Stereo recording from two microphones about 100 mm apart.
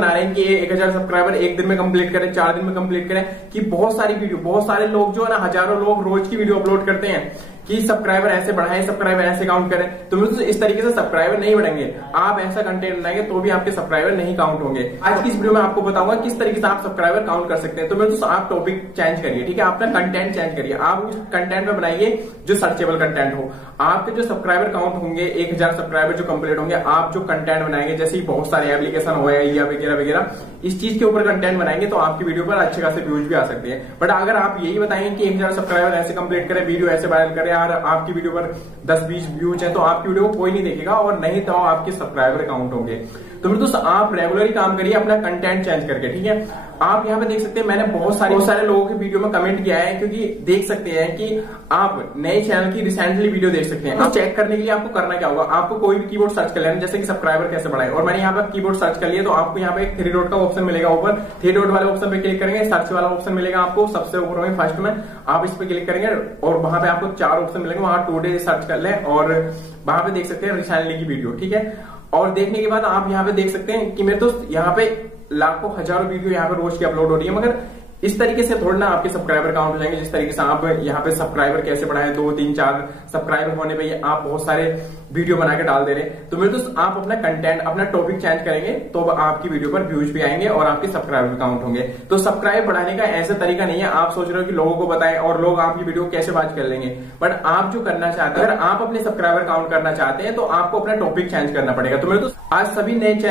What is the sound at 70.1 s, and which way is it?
Speech, 15° right (ahead or behind).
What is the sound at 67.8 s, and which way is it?
Speech, 20° right (ahead or behind).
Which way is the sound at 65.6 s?
15° right (ahead or behind).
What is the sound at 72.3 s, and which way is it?
Speech, 15° right (ahead or behind).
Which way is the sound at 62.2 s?
20° right (ahead or behind).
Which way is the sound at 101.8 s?
15° right (ahead or behind).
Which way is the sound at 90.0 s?
20° right (ahead or behind).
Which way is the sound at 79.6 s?
15° right (ahead or behind).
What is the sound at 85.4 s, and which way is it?
Speech, 15° right (ahead or behind).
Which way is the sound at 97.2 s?
15° right (ahead or behind).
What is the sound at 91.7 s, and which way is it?
Speech, 15° right (ahead or behind).